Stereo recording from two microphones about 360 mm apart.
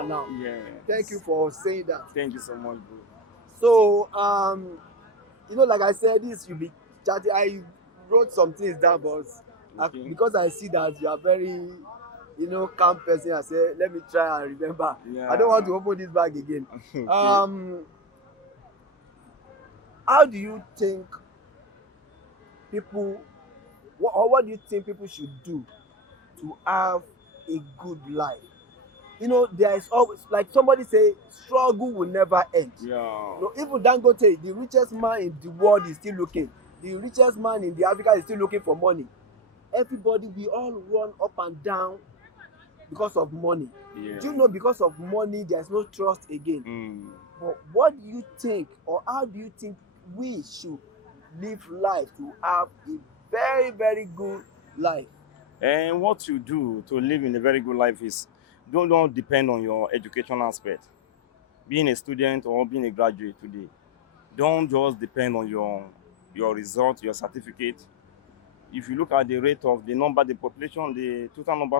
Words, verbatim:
now. Yeah. Thank you for saying that. Thank you so much, bro. So, um, you know, like I said, this you be chatting. I wrote some things down, but okay. I, because I see that you are very, you know, calm person, I say, let me try and remember. Yeah. I don't want to open this bag again. Okay. Um, how do you think people, what, or what do you think people should do to have a good life? You know, there is always, like somebody say, struggle will never end. Yeah. You know, even Dangote, the richest man in the world, is still looking. The richest man in the Africa is still looking for money. Everybody, we all run up and down because of money. Yeah. Do you know, because of money, there's no trust again. Mm. But what do you think, or how do you think we should live life to have a very, very good life? And what you do to live in a very good life is, don't, don't depend on your education aspect. Being a student or being a graduate today, don't just depend on your, your result, your certificate. If you look at the rate of the number, the population, the total number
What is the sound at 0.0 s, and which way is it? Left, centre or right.
Speech, centre.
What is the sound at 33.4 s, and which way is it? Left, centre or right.
Speech, centre.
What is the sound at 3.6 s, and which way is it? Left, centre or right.
A man's voice, centre.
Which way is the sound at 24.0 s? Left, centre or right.
Centre.